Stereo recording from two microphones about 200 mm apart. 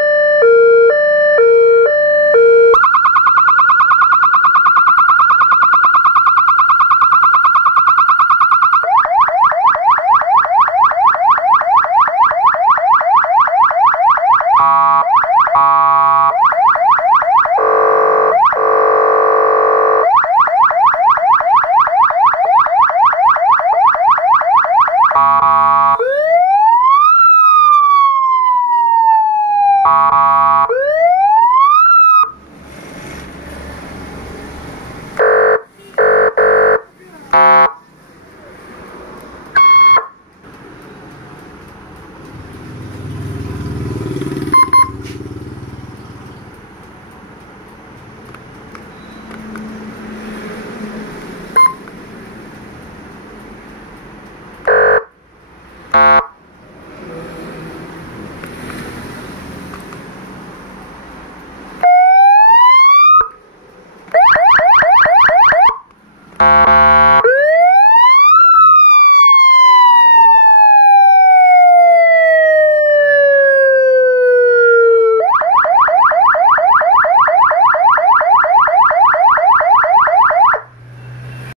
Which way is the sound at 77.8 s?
20° left (ahead or behind).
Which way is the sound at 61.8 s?
50° left (ahead or behind).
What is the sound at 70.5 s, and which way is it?
Emergency vehicle, 55° left (ahead or behind).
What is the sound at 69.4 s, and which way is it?
Police car, 40° left (ahead or behind).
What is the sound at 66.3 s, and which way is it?
Siren, 50° left (ahead or behind).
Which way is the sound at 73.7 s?
20° left (ahead or behind).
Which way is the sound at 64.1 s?
50° left (ahead or behind).